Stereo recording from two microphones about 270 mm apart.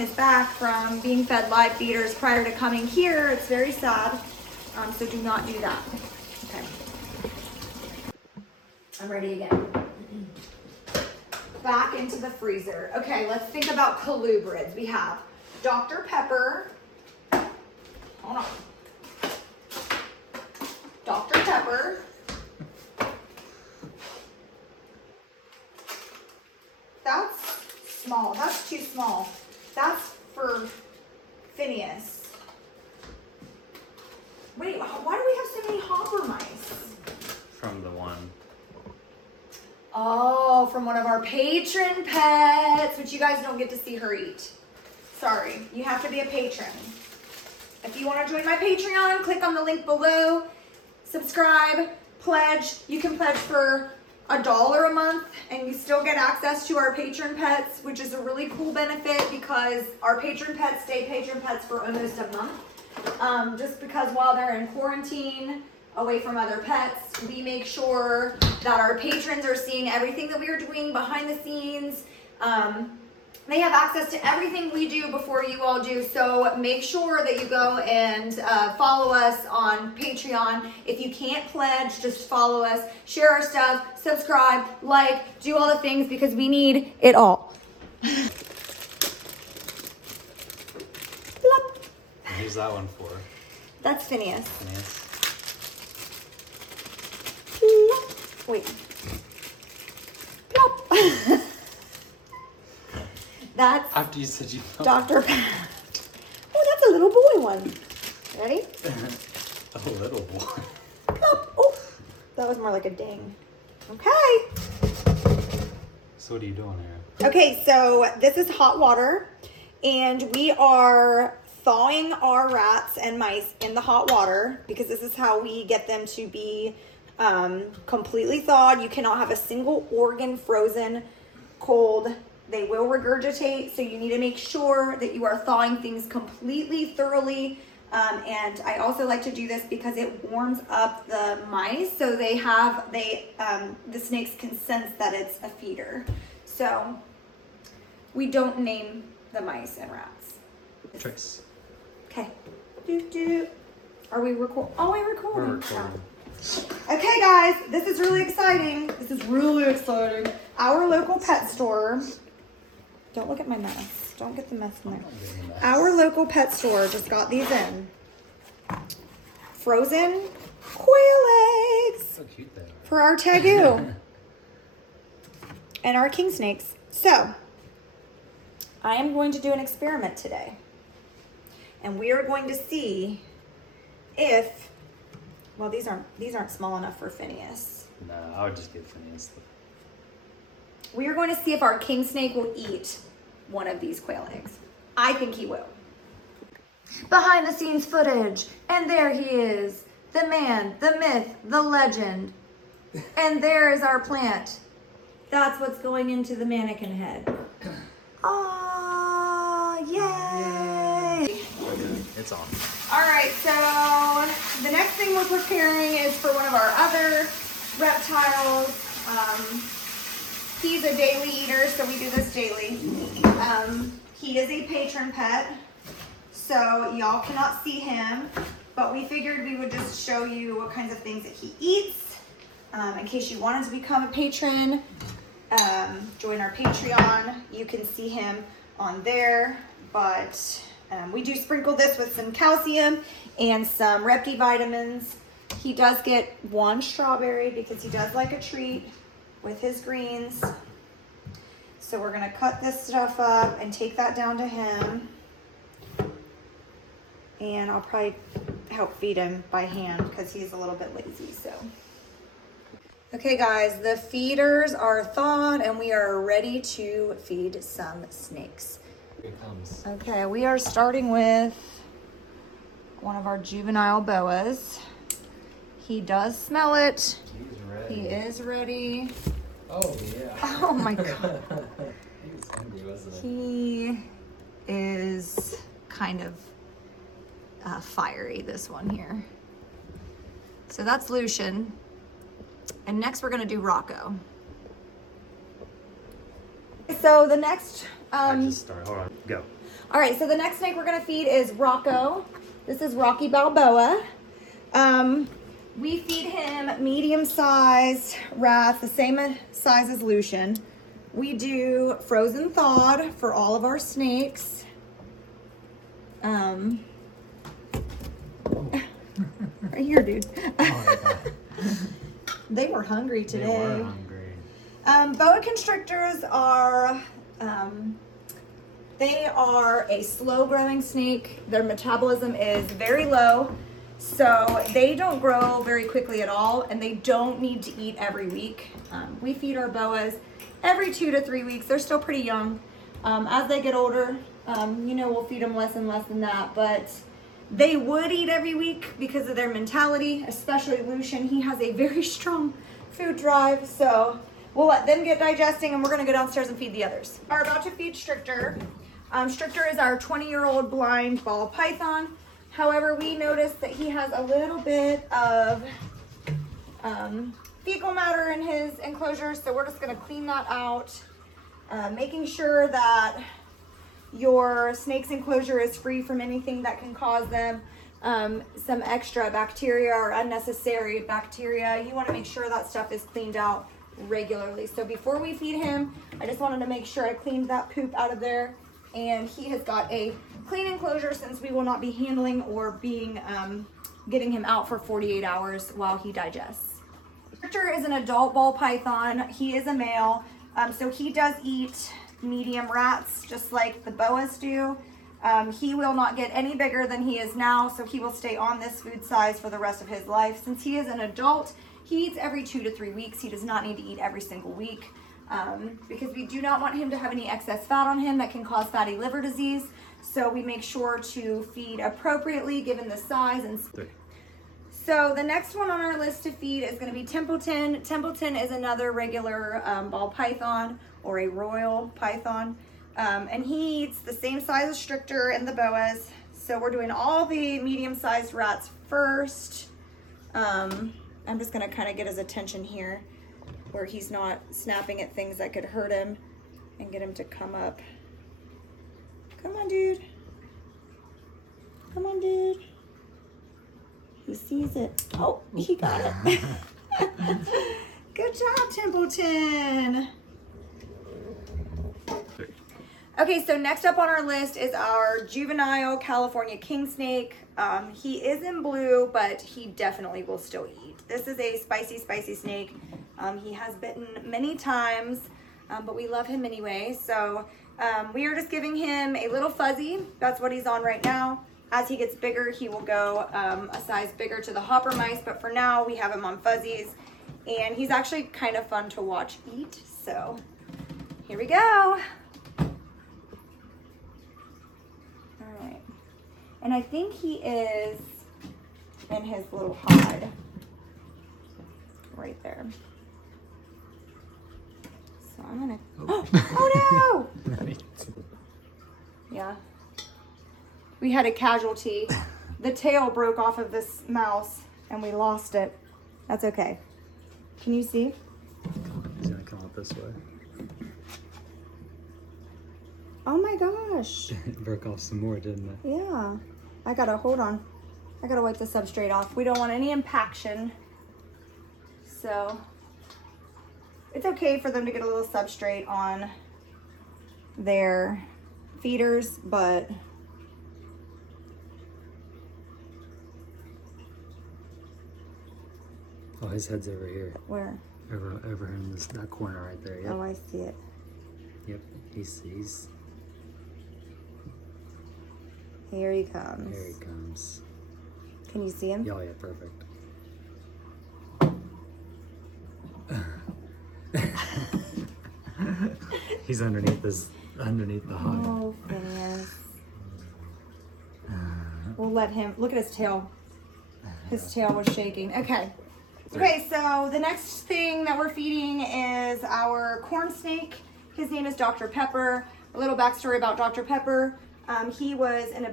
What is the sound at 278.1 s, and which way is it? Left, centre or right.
A woman's voice, centre.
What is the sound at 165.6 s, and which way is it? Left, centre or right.
Speech, right.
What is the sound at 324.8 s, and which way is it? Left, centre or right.
Speech, left.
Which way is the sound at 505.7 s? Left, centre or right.
Centre.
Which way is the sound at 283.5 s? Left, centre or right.
Centre.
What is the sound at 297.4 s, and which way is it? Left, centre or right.
A woman's voice, centre.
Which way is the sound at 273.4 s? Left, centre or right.
Centre.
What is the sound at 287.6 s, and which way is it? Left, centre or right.
A woman's voice, centre.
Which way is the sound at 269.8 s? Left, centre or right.
Centre.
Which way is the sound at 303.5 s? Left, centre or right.
Left.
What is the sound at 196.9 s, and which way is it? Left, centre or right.
A woman's voice, centre.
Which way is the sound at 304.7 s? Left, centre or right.
Left.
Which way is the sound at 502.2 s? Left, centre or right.
Centre.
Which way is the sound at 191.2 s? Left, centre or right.
Centre.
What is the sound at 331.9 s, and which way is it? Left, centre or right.
Speech, centre.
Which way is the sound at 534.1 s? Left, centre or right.
Centre.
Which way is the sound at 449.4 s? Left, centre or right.
Left.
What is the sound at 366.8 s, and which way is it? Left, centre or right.
A woman's voice, centre.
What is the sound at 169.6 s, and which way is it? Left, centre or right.
Speech, right.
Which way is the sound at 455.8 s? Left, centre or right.
Centre.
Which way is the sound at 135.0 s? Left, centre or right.
Centre.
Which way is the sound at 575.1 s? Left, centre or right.
Centre.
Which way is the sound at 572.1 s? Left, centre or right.
Centre.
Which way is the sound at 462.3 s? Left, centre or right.
Centre.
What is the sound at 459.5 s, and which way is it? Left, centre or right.
Speech, left.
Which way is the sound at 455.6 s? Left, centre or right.
Left.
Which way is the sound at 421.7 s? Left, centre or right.
Centre.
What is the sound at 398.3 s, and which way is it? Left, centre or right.
A woman's voice, centre.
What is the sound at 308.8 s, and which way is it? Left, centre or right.
A woman's voice, left.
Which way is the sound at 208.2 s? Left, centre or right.
Centre.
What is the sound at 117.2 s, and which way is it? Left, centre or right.
Speech, right.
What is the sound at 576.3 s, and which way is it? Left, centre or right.
A woman's voice, centre.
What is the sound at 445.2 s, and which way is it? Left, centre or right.
A woman's voice, left.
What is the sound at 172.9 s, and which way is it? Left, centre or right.
Speech, right.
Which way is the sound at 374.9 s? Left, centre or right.
Centre.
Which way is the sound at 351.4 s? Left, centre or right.
Centre.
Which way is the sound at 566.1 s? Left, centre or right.
Right.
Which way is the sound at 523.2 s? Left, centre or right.
Centre.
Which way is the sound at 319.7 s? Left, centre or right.
Left.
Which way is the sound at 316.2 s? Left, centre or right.
Left.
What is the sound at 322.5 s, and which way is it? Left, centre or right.
Speech, left.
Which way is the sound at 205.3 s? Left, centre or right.
Centre.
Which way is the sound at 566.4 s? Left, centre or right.
Centre.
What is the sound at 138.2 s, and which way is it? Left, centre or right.
A woman's voice, centre.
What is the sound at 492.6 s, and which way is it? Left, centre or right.
Door, centre.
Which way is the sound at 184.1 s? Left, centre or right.
Right.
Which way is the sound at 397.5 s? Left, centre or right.
Centre.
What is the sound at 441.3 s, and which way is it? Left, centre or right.
A woman's voice, left.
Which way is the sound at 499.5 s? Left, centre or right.
Right.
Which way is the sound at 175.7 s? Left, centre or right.
Right.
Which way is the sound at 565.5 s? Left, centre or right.
Centre.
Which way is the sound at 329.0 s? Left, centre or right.
Left.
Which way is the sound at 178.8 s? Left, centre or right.
Centre.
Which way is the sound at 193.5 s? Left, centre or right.
Centre.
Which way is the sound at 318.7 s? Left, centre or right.
Left.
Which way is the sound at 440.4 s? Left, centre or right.
Centre.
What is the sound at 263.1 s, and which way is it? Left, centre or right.
A woman's voice, centre.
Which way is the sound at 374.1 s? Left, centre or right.
Centre.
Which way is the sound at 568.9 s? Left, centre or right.
Centre.